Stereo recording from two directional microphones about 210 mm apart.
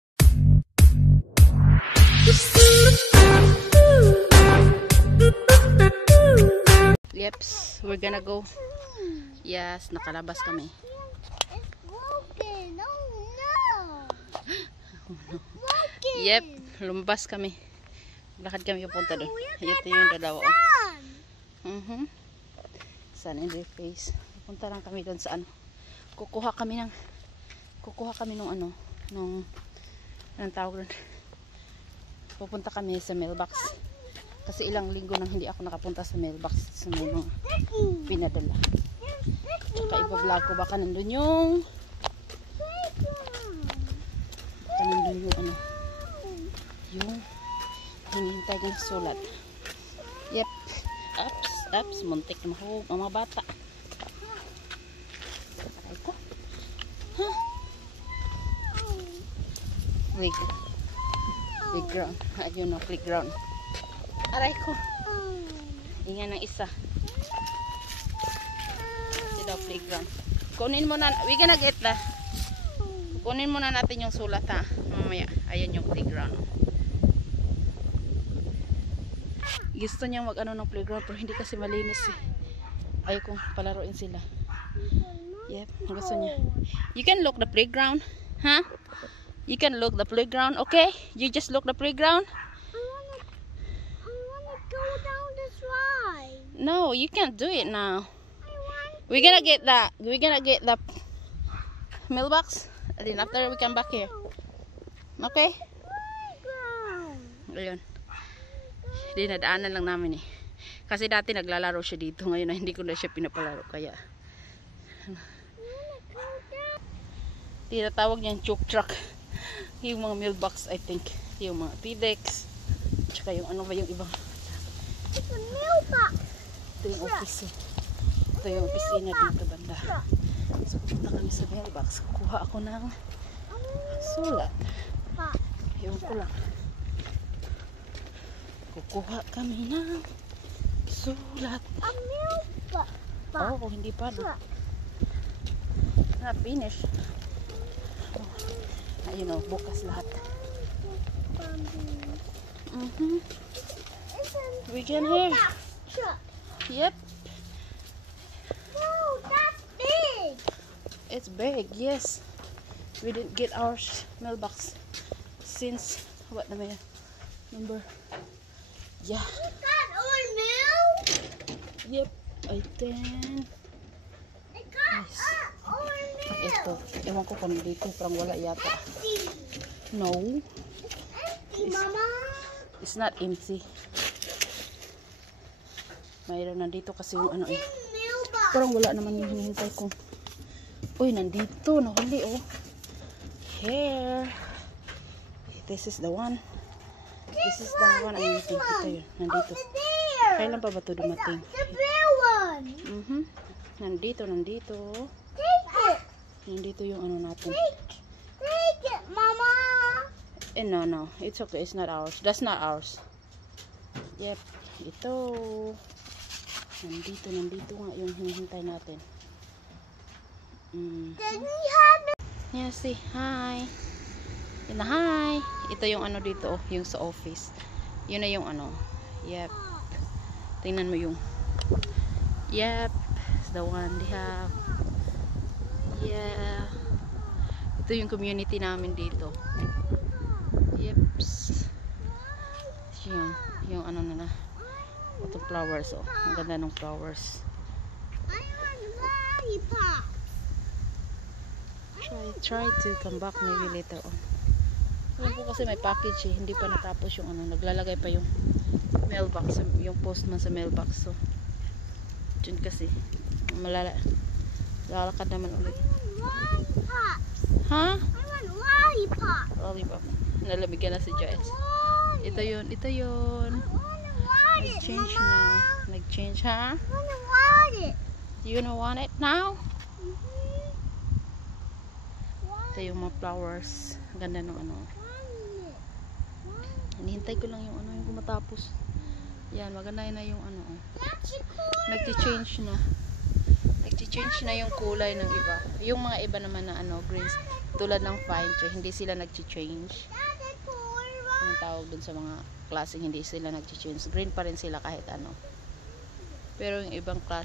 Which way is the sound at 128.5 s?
5° right (ahead or behind).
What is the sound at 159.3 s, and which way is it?
Children playing, 25° right (ahead or behind).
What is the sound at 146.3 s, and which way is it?
Speech, 10° right (ahead or behind).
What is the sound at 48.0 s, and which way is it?
Speech, 20° left (ahead or behind).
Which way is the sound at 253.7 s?
10° right (ahead or behind).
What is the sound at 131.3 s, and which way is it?
Speech, 10° left (ahead or behind).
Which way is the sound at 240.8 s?
5° right (ahead or behind).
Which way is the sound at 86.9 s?
35° right (ahead or behind).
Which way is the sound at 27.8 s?
20° left (ahead or behind).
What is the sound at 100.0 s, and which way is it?
A woman's voice, 25° left (ahead or behind).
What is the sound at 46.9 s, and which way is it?
Speech, 20° left (ahead or behind).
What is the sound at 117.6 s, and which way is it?
Speech, centre (ahead or behind).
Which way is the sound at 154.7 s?
10° right (ahead or behind).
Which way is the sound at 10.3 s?
20° left (ahead or behind).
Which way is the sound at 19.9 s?
5° left (ahead or behind).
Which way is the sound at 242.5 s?
Centre (ahead or behind).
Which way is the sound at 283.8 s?
15° left (ahead or behind).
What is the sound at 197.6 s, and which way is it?
Speech, 10° right (ahead or behind).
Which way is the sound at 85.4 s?
15° right (ahead or behind).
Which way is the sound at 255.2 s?
25° right (ahead or behind).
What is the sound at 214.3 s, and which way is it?
Speech, 15° right (ahead or behind).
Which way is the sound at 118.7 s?
5° right (ahead or behind).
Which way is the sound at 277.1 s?
10° right (ahead or behind).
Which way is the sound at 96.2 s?
10° right (ahead or behind).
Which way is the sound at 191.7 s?
15° right (ahead or behind).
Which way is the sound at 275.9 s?
10° left (ahead or behind).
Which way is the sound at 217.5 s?
15° right (ahead or behind).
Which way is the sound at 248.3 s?
50° right (ahead or behind).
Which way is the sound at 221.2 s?
10° left (ahead or behind).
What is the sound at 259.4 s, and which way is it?
Speech, 5° left (ahead or behind).